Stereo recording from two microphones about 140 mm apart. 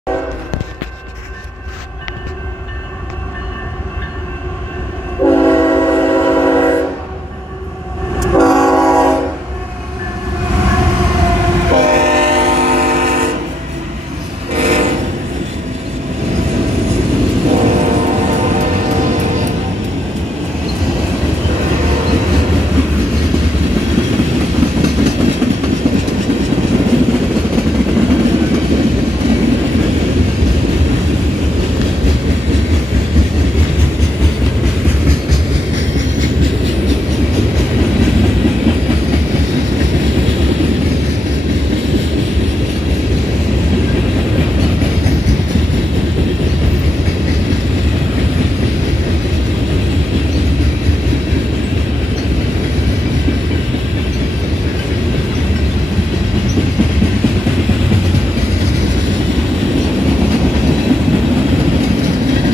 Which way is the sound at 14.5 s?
50° right (ahead or behind).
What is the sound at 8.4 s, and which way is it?
Train, centre (ahead or behind).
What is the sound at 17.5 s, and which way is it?
Music, 55° right (ahead or behind).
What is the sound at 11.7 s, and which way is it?
Train, 55° right (ahead or behind).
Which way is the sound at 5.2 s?
15° left (ahead or behind).